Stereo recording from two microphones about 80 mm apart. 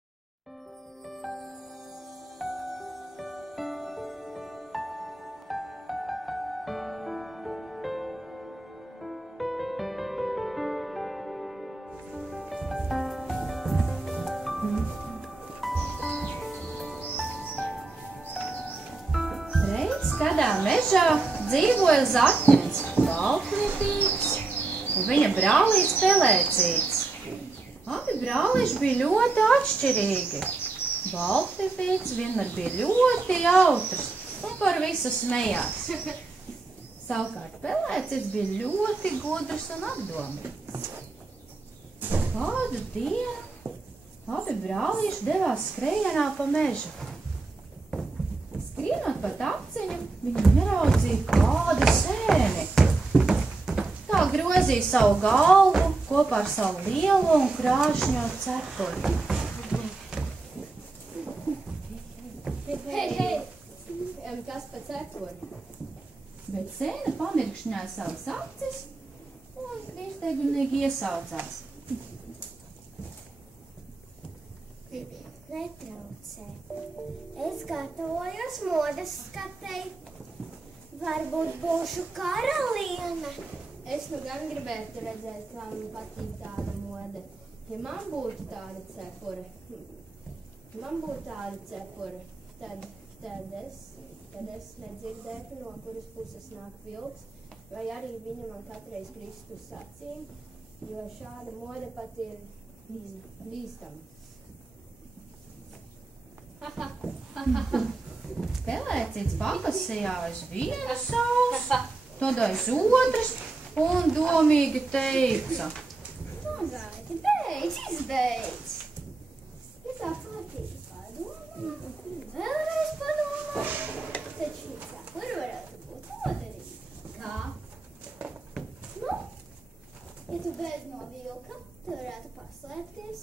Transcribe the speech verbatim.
Kādā mežā dzīvoja Zaķens, baltklitīgs un viņa brālīts Pelēcīts. Abi brālīši bija ļoti atšķirīgi. Baltklitīgs vienmēr bija ļoti jautrs un par visu smējās. Savukārt Pelēcīts bija ļoti gudrs un apdomīgs. Kādu dienu abi brālīši devās skrejienā pa mežu. Skrienot pa taciņu, viņi ieraudzīja kādu sēni. Tā grozīja savu galvu kopā ar savu lielo un krāšņo cepuri. Hei, hei! Kas pa cepuri? Bet sēna pamirkšņāja savas acis un izteigumīgi iesaucās. Netraucē. Es gatavojos modes skatei. Varbūt būšu karaliene. Es nu gan gribētu redzēt, kā man patīk tāda mode. Ja man būtu tāda cepure, man būtu tāda cepure, tad, tad, es, tad es nedzirdētu, no kuras puses nāk vilks, vai arī viņa man katreiz kristu uz acīm, jo šāda mode pat ir bīstama. Pelēcīts pakasījā uz vienu sausu, tad aiz otras un domīgi teica. Pagaidi, beidz, izbeidz. Es atklātīgi padomāju, vēlreiz padomāju. Taču cepuri varētu būt noderīgi. Kā? Nu, ja tu beidz no vilka, tu varētu paslēpties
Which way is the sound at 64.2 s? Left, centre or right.
Centre.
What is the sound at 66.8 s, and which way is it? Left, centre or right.
A woman's voice, centre.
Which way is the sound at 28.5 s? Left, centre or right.
Centre.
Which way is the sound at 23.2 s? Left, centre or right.
Centre.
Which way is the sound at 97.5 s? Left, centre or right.
Centre.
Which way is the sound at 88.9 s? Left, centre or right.
Centre.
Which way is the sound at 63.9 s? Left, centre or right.
Right.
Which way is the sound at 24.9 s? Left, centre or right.
Centre.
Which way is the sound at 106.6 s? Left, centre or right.
Centre.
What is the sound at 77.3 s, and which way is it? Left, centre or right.
A woman's voice, centre.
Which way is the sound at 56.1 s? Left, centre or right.
Centre.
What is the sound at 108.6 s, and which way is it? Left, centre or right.
A woman's voice, centre.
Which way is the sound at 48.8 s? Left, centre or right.
Centre.